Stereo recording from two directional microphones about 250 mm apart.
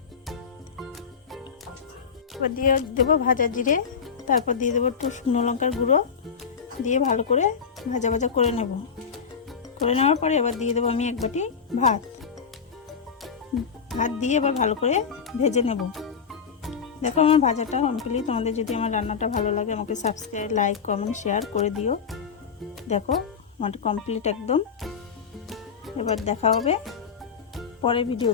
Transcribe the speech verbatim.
এবার দিয়ে দেবো ভাজা জিরে, তারপর দিয়ে দেবো একটু শুকনো লঙ্কার গুঁড়ো, দিয়ে ভালো করে ভাজা ভাজা করে নেব। করে নেওয়ার পরে এবার দিয়ে দেবো আমি এক বাটি ভাত। ভাত দিয়ে এবার ভালো করে ভেজে নেব। দেখো আমার ভাজাটা কমপ্লিট। তোমাদের যদি আমার রান্নাটা ভালো লাগে আমাকে সাবস্ক্রাইব, লাইক, কমেন্ট, শেয়ার করে দিও। দেখো আমার কমপ্লিট একদম। এবার দেখা হবে পরের ভিডিও।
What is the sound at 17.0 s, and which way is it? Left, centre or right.
Speech, left.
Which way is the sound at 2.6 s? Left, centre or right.
Left.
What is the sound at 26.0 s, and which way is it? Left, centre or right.
Speech, left.